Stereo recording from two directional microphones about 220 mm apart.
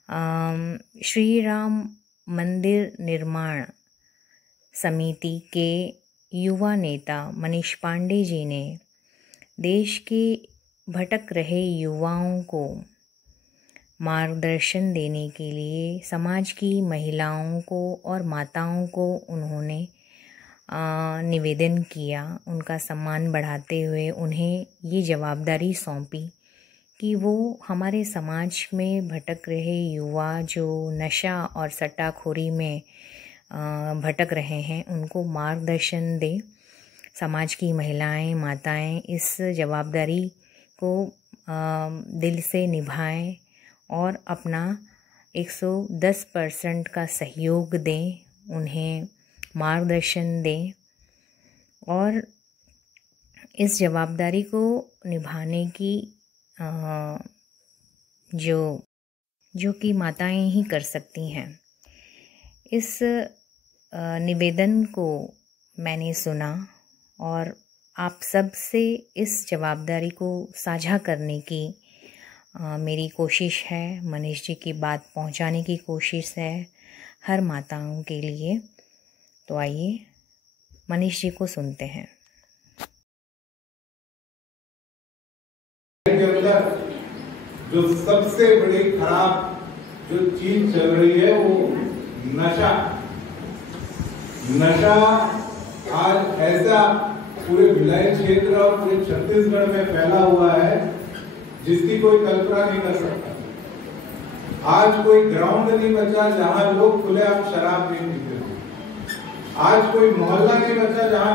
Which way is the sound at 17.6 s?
15° right (ahead or behind).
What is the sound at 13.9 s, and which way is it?
Speech, centre (ahead or behind).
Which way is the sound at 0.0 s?
Centre (ahead or behind).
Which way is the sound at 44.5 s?
Centre (ahead or behind).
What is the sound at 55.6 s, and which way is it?
Speech, 20° left (ahead or behind).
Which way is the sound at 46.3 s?
Centre (ahead or behind).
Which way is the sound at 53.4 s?
Centre (ahead or behind).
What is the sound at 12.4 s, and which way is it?
Speech, 15° right (ahead or behind).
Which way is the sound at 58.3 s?
Centre (ahead or behind).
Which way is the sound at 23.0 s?
Centre (ahead or behind).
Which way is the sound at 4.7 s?
10° right (ahead or behind).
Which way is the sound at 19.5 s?
5° right (ahead or behind).